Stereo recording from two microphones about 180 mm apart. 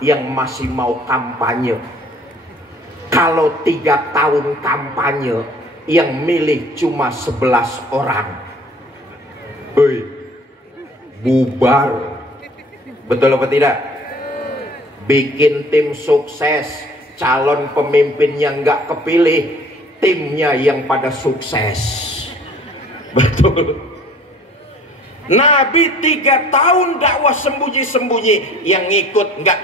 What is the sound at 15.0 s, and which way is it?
A man's voice, 15° right (ahead or behind).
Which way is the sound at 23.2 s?
45° left (ahead or behind).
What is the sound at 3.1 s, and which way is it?
A man's voice, 15° right (ahead or behind).